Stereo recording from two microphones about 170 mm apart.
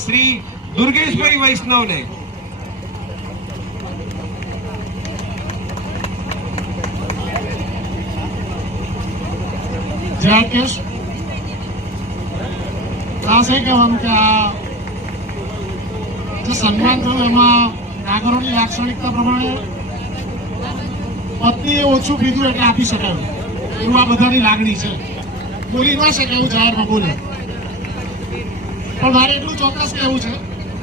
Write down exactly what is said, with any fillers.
श्री दुर्गेश्वरी वैष्णव ने जयकेश खास है कहेવાનું કે આ જે સન્માન થયું એમાં નાગરોની લાક્ષણિકતા પ્રમાણે પત્નીએ ઓછું પીધું એટલે આપી શકાયું એવું આ બધાની લાગણી છે બોલી ન શકે એવું જાહેરમાં બોલે પણ મારે એટલું ચોક્કસ કહેવું છે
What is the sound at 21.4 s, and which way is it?
Speech, 45° right (ahead or behind).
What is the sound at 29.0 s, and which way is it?
Speech, 50° right (ahead or behind).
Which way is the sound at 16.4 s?
45° right (ahead or behind).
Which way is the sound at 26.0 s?
55° right (ahead or behind).